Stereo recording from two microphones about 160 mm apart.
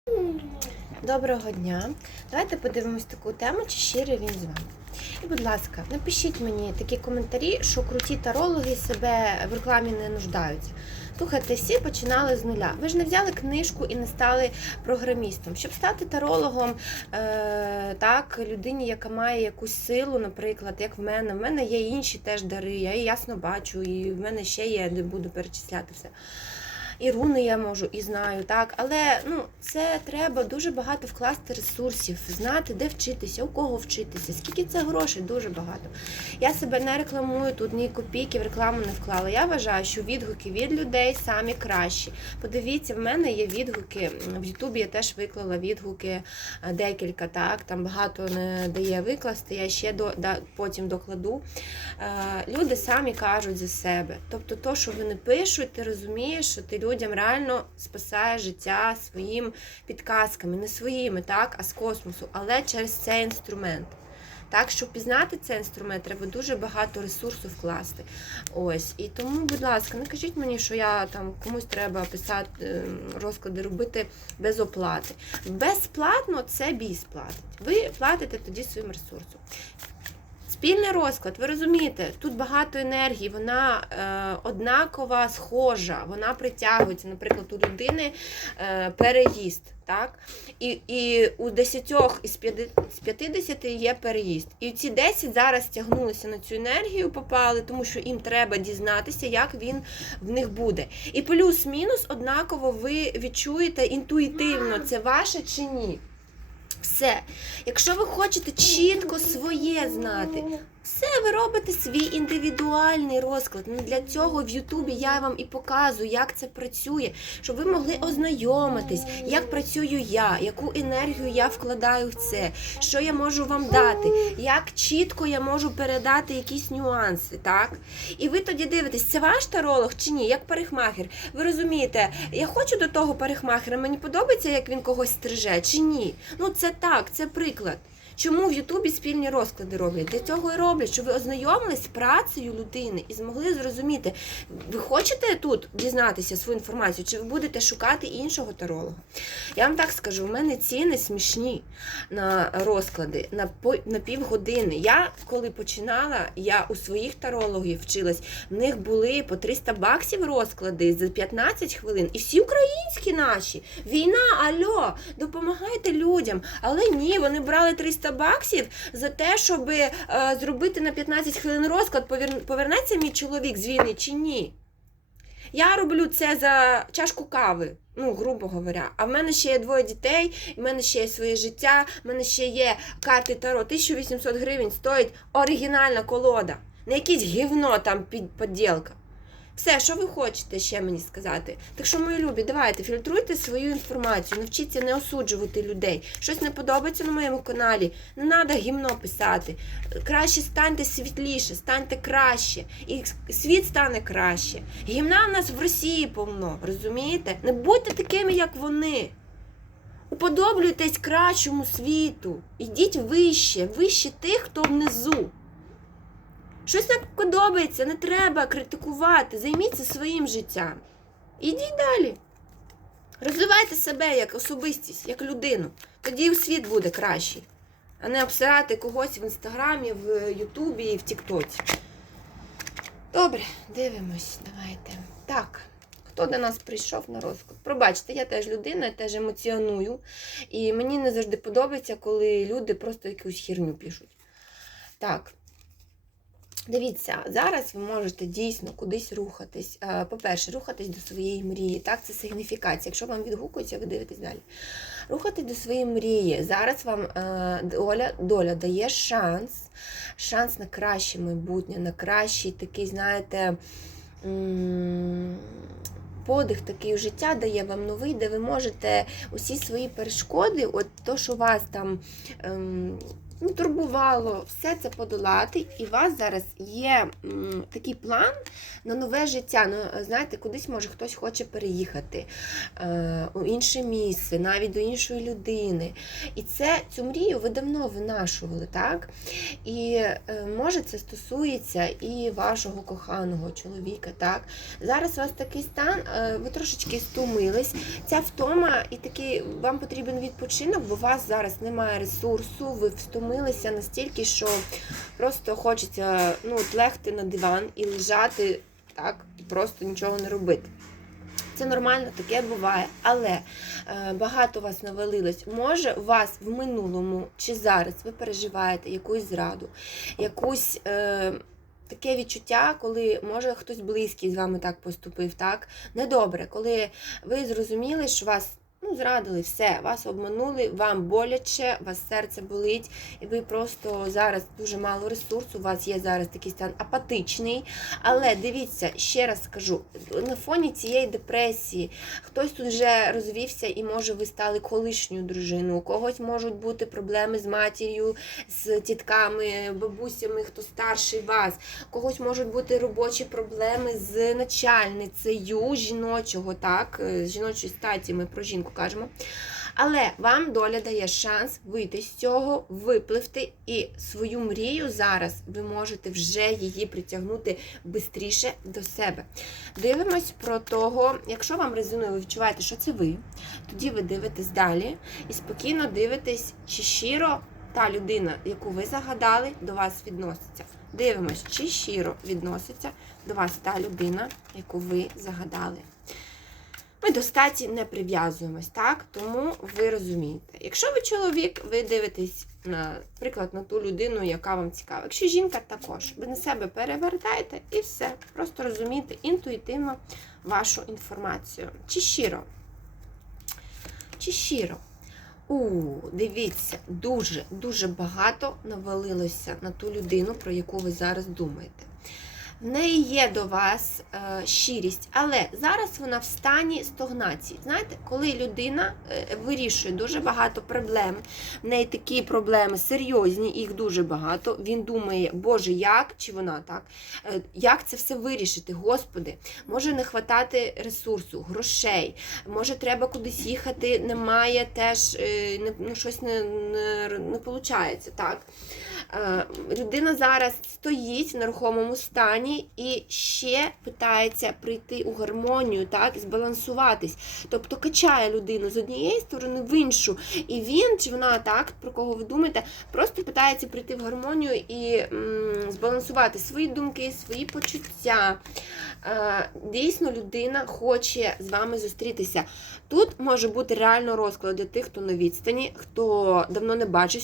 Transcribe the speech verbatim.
Доброго дня! Давайте подивимось таку тему, чи щирий він з вами. І, будь ласка, напишіть мені такі коментарі, що круті тарологи себе в рекламі не нуждаються. Слухайте, всі починали з нуля. Ви ж не взяли книжку і не стали програмістом. Щоб стати тарологом, е, так, людині, яка має якусь силу, наприклад, як в мене. В мене є інші теж дари, я її ясно бачу, і в мене ще є, не буду перечисляти все. І руни я можу, і знаю, так, але ну, це треба дуже багато вкласти ресурсів, знати, де вчитися, у кого вчитися, скільки це грошей, дуже багато. Я себе не рекламую, тут ні копійки в рекламу не вклала. Я вважаю, що відгуки від людей самі кращі. Подивіться, в мене є відгуки, в Ютубі я теж виклала відгуки декілька, так, там багато не дає викласти, я ще до, да, потім докладу. Люди самі кажуть за себе. Тобто то, що вони пишуть, ти розумієш, що ти людям реально спасає життя своїм підказками, не своїми, так, а з космосу, але через цей інструмент. Так, щоб пізнати цей інструмент, треба дуже багато ресурсу вкласти. Ось, і тому, будь ласка, не кажіть мені, що я там комусь треба писати розклади, робити без оплати. Безплатно це біс платить. Ви платите тоді своїм ресурсом. Спільний розклад, ви розумієте, тут багато енергії, вона е, однакова, схожа, вона притягується, наприклад, у людини е, переїзд, так? І, і у десятьох із п'ятдесяти є переїзд. І ці десять зараз тягнулися на цю енергію, попали, тому що їм треба дізнатися, як він в них буде. І плюс-мінус однаково ви відчуєте інтуїтивно, це ваше чи ні. Все. Якщо ви хочете чітко своє знати, все, ви робите свій індивідуальний розклад. Для цього в Ютубі я вам і показую, як це працює, щоб ви могли ознайомитись, як працюю я, яку енергію я вкладаю в це, що я можу вам дати, як чітко я можу передати якісь нюанси, так? І ви тоді дивитесь, це ваш таролог чи ні, як парикмахер. Ви розумієте, я хочу до того парикмахера, мені подобається, як він когось стриже, чи ні? Ну це так, це приклад. Чому в Ютубі спільні розклади роблять? Для цього і роблять, щоб ви ознайомились з працею людини і змогли зрозуміти, ви хочете тут дізнатися свою інформацію, чи ви будете шукати іншого таролога. Я вам так скажу, в мене ціни смішні на розклади, на, на півгодини. Я, коли починала, я у своїх тарологів вчилась, в них були по триста баксів розклади за п'ятнадцять хвилин. І всі українські наші. Війна, альо, допомагайте людям. Але ні, вони брали триста баксів за те, щоб е, зробити на п'ятнадцять хвилин розклад, повер... повернеться мій чоловік з війни чи ні. Я роблю це за чашку кави, ну, грубо говоря. А в мене ще є двоє дітей, в мене ще є своє життя, в мене ще є карти Таро. тисяча вісімсот гривень стоїть оригінальна колода. Не якесь гівно там підділка. Все, що ви хочете ще мені сказати? Так що, мої любі, давайте, фільтруйте свою інформацію, навчіться не осуджувати людей. Щось не подобається на моєму каналі, не треба гімно писати. Краще станьте світліше, станьте краще, і світ стане краще. Гімна в нас в Росії повно, розумієте? Не будьте такими, як вони. Уподоблюйтесь кращому світу. Ідіть вище, вище тих, хто внизу. Щось не подобається, не треба критикувати, займіться своїм життям. Ідіть далі. Розвивайте себе як особистість, як людину. Тоді світ буде кращий, а не обсирати когось в Інстаграмі, в Ютубі і в Тіктоці. Добре, дивимось, давайте. Так, хто до нас прийшов на розклад? Пробачте, я теж людина, я теж емоціоную. І мені не завжди подобається, коли люди просто якусь херню пишуть. Так. Дивіться, зараз ви можете дійсно кудись рухатись. По-перше, рухатись до своєї мрії. Так, це сигніфікація. Якщо вам відгукується, ви дивитесь далі. Рухатись до своєї мрії. Зараз вам доля, доля дає шанс. Шанс на краще майбутнє, на кращий такий, знаєте, подих такий в життя дає вам новий, де ви можете усі свої перешкоди, от то, що вас там ем, ну, турбувало, все це подолати, і у вас зараз є м, такий план на нове життя. Ну, знаєте, кудись, може, хтось хоче переїхати е, у інше місце, навіть до іншої людини. І це, цю мрію ви давно винашували, так? І е, може це стосується і вашого коханого чоловіка, так? Зараз у вас такий стан, е, ви трошечки стомились, ця втома, і такий, вам потрібен відпочинок, бо у вас зараз немає ресурсу, ви встомилися настільки, що просто хочеться, ну, легти на диван і лежати, так, і просто нічого не робити. Це нормально, таке буває, але е, багато вас навалилось. Може, у вас в минулому чи зараз ви переживаєте якусь зраду, якусь... Е, Таке відчуття, коли, може, хтось близький з вами так поступив, так? Недобре, коли ви зрозуміли, що вас, ну, зрадили, все, вас обманули, вам боляче, вас серце болить, і ви просто зараз дуже мало ресурсу, у вас є зараз такий стан апатичний. Але дивіться, ще раз скажу, на фоні цієї депресії хтось тут вже розвівся і, може, ви стали колишньою дружиною, у когось можуть бути проблеми з матір'ю, з тітками, бабусями, хто старший вас, у когось можуть бути робочі проблеми з начальницею жіночого, так, з жіночої статі, ми про жінку кажемо. Але вам доля дає шанс вийти з цього, випливти, і свою мрію зараз ви можете вже її притягнути швидше до себе. Дивимось про того, якщо вам резонує, ви відчуваєте, що це ви, тоді ви дивитесь далі і спокійно дивитесь, чи щиро та людина, яку ви загадали, до вас відноситься. Дивимось, чи щиро відноситься до вас та людина, яку ви загадали. Ми до статі не прив'язуємось, так? Тому ви розумієте. Якщо ви чоловік, ви дивитесь, наприклад, на ту людину, яка вам цікава. Якщо жінка, також. Ви на себе перевертаєте і все. Просто розумієте інтуїтивно вашу інформацію. Чи щиро? Чи щиро? У, дивіться, дуже, дуже багато навалилося на ту людину, про яку ви зараз думаєте. В неї є до вас е, щирість, але зараз вона в стані стагнації. Знаєте, коли людина е, вирішує дуже багато проблем, в неї такі проблеми серйозні, їх дуже багато, він думає, Боже, як, чи вона так, е, як це все вирішити, Господи, може не хватати ресурсу, грошей, може треба кудись їхати, немає теж, е, не, ну, щось не, не, не виходить, так. Е, людина зараз стоїть в нерухомому стані, і ще питається прийти у гармонію, так, збалансуватись. Тобто качає людину з однієї сторони в іншу. І він, чи вона, так, про кого ви думаєте, просто питається прийти в гармонію і м, збалансувати свої думки, свої почуття. Е, дійсно, людина хоче з вами зустрітися. Тут може бути реально розклад для тих, хто на відстані, хто давно не бачився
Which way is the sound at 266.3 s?
40° left (ahead or behind).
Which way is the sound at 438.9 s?
35° left (ahead or behind).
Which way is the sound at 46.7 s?
35° left (ahead or behind).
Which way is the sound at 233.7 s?
40° left (ahead or behind).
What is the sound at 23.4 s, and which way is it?
Speech, 40° left (ahead or behind).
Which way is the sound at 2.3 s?
35° left (ahead or behind).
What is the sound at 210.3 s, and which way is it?
A woman's voice, 30° left (ahead or behind).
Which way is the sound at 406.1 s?
40° left (ahead or behind).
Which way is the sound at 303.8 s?
45° left (ahead or behind).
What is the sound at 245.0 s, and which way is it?
Speech, 40° left (ahead or behind).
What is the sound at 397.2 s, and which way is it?
Speech, 35° left (ahead or behind).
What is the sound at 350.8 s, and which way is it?
Speech, 30° left (ahead or behind).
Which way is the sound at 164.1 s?
30° left (ahead or behind).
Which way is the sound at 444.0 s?
45° left (ahead or behind).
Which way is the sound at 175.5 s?
35° left (ahead or behind).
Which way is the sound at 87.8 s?
40° left (ahead or behind).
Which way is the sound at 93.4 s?
40° left (ahead or behind).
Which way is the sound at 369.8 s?
40° left (ahead or behind).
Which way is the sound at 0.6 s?
40° left (ahead or behind).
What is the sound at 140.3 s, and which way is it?
Speech, 35° left (ahead or behind).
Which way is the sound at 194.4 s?
35° left (ahead or behind).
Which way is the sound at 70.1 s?
35° left (ahead or behind).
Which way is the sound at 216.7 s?
35° left (ahead or behind).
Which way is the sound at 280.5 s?
45° left (ahead or behind).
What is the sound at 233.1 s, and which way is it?
A woman's voice, 40° left (ahead or behind).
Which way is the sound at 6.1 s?
35° left (ahead or behind).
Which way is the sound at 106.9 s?
35° left (ahead or behind).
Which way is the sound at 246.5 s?
35° left (ahead or behind).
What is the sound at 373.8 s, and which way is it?
A woman's voice, 45° left (ahead or behind).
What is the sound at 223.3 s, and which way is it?
A woman's voice, 30° left (ahead or behind).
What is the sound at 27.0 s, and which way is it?
Speech, 40° left (ahead or behind).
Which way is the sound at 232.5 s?
25° left (ahead or behind).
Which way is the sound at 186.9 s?
35° left (ahead or behind).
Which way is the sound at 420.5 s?
35° left (ahead or behind).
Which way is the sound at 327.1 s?
40° left (ahead or behind).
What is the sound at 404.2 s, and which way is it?
Speech, 40° left (ahead or behind).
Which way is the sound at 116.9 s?
35° left (ahead or behind).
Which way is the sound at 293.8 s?
40° left (ahead or behind).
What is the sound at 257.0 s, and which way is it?
A woman's voice, 40° left (ahead or behind).